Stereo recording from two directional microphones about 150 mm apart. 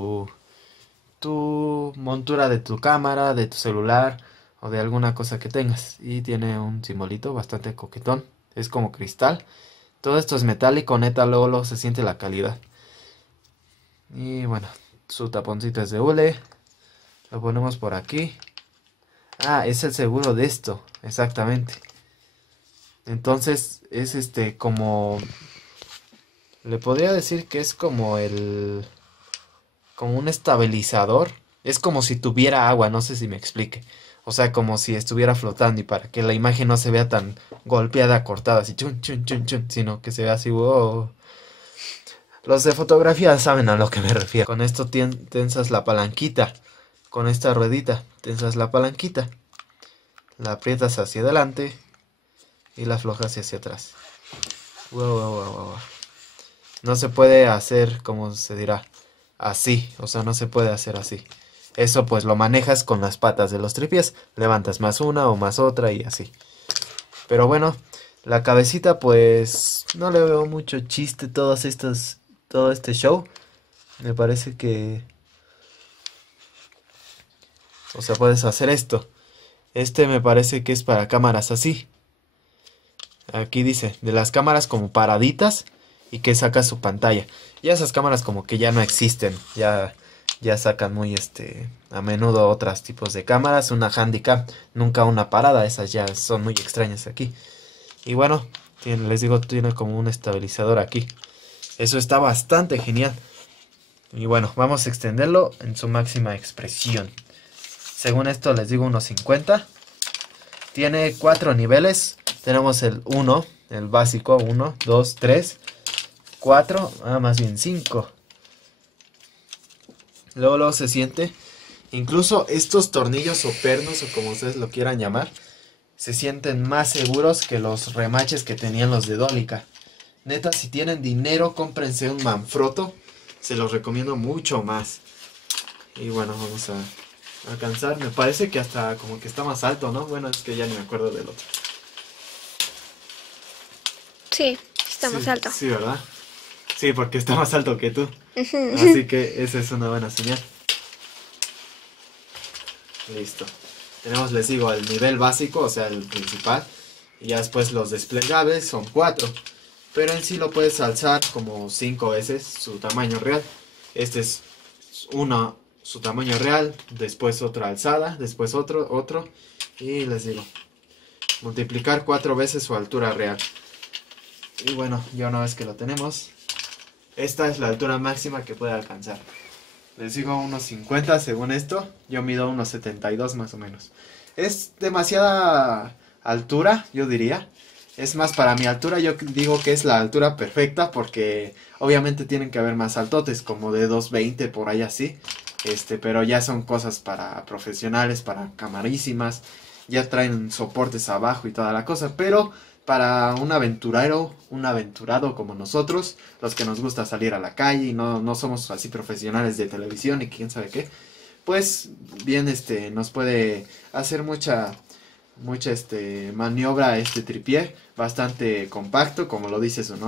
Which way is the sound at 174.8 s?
20° right (ahead or behind).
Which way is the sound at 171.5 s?
25° right (ahead or behind).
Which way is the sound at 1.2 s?
25° right (ahead or behind).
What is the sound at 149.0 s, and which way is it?
Speech, 15° right (ahead or behind).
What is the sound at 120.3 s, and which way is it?
Speech, 30° right (ahead or behind).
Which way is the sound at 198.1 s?
10° right (ahead or behind).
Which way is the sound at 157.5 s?
35° right (ahead or behind).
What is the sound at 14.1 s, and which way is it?
Speech, 25° right (ahead or behind).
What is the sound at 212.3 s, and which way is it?
Speech, 10° right (ahead or behind).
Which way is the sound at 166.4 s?
20° right (ahead or behind).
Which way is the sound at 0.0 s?
30° right (ahead or behind).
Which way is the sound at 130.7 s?
30° right (ahead or behind).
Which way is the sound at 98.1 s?
40° right (ahead or behind).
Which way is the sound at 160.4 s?
25° right (ahead or behind).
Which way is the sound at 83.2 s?
40° right (ahead or behind).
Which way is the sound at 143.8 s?
5° right (ahead or behind).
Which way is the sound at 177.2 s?
15° right (ahead or behind).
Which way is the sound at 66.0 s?
30° right (ahead or behind).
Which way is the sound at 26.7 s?
35° right (ahead or behind).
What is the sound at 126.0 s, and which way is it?
Speech, 15° right (ahead or behind).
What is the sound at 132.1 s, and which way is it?
Speech, 25° right (ahead or behind).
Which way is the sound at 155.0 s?
35° right (ahead or behind).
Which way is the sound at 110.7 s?
15° right (ahead or behind).